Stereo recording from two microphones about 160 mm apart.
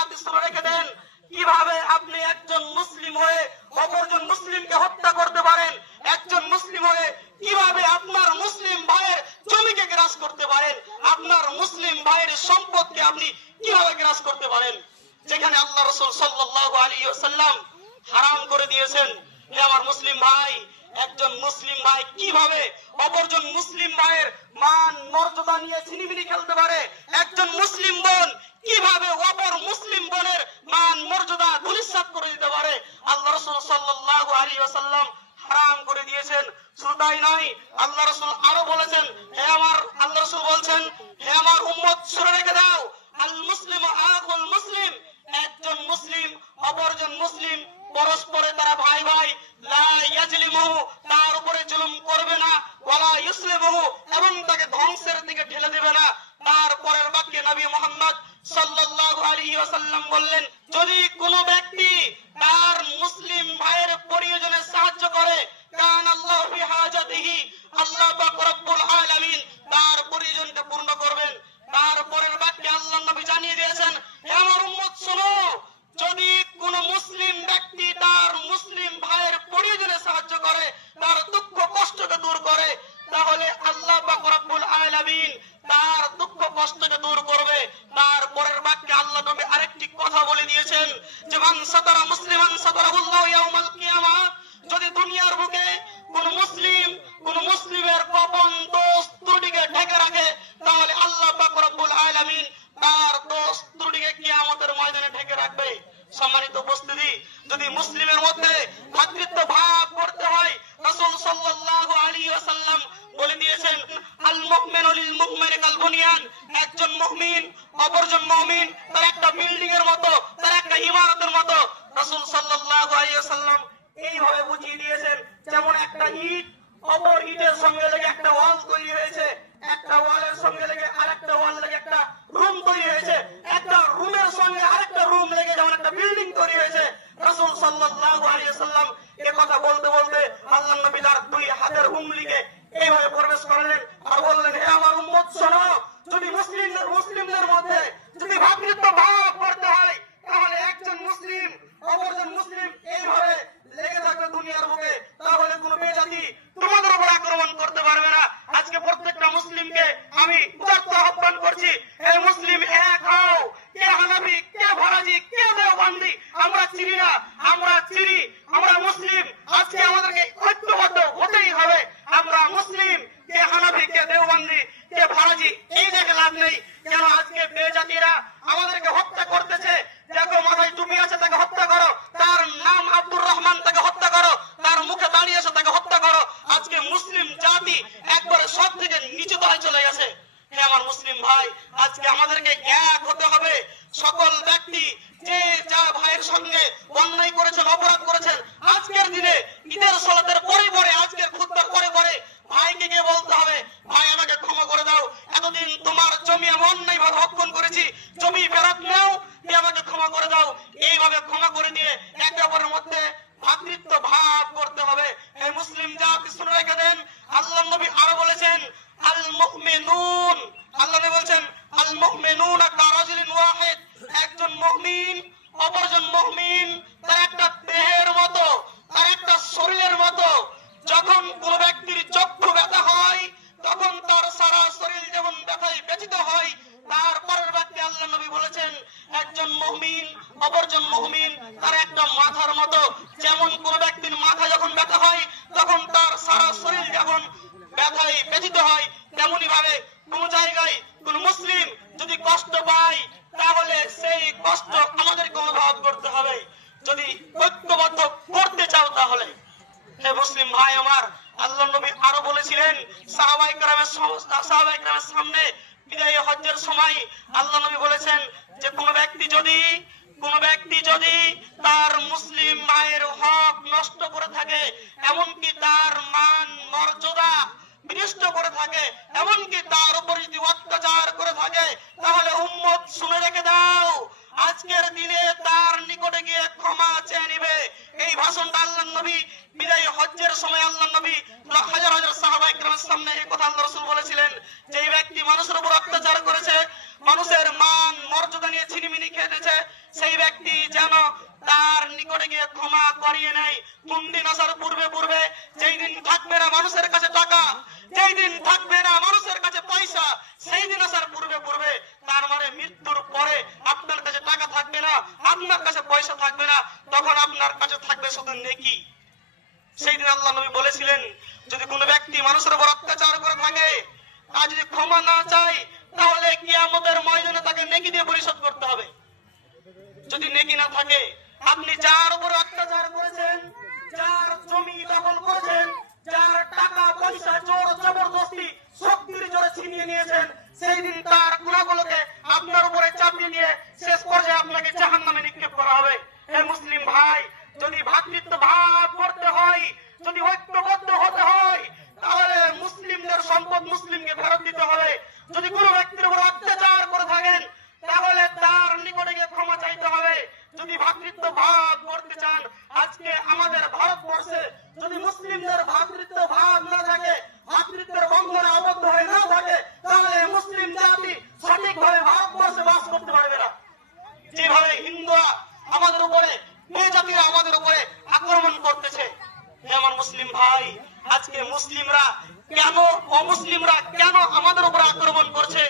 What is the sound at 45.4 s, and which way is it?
A man's voice, 55° right (ahead or behind).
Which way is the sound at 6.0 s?
55° right (ahead or behind).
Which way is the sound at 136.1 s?
50° right (ahead or behind).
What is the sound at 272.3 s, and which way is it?
A man's voice, 55° right (ahead or behind).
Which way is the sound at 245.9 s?
60° right (ahead or behind).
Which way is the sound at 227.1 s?
60° right (ahead or behind).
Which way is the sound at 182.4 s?
45° right (ahead or behind).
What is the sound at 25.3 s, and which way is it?
A man's voice, 25° right (ahead or behind).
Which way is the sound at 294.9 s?
55° right (ahead or behind).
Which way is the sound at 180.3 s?
55° right (ahead or behind).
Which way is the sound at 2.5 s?
35° left (ahead or behind).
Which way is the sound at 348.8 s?
60° right (ahead or behind).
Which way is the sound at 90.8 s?
55° right (ahead or behind).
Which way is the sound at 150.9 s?
55° right (ahead or behind).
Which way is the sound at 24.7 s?
45° right (ahead or behind).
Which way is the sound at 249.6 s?
55° right (ahead or behind).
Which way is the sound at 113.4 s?
50° right (ahead or behind).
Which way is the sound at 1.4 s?
10° right (ahead or behind).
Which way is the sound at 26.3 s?
90° right.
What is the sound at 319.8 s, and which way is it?
A man's voice, 55° right (ahead or behind).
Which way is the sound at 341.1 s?
60° right (ahead or behind).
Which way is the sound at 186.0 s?
55° right (ahead or behind).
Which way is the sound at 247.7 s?
55° right (ahead or behind).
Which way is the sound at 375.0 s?
40° right (ahead or behind).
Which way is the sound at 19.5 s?
55° right (ahead or behind).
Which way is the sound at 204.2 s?
60° right (ahead or behind).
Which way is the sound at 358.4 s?
60° right (ahead or behind).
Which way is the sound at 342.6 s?
65° right (ahead or behind).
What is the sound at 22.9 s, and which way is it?
A man's voice, 60° right (ahead or behind).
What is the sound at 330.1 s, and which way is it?
A man's voice, 55° right (ahead or behind).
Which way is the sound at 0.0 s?
50° right (ahead or behind).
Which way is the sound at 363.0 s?
55° right (ahead or behind).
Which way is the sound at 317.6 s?
55° right (ahead or behind).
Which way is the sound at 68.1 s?
55° right (ahead or behind).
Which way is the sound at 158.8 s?
60° right (ahead or behind).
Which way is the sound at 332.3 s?
55° right (ahead or behind).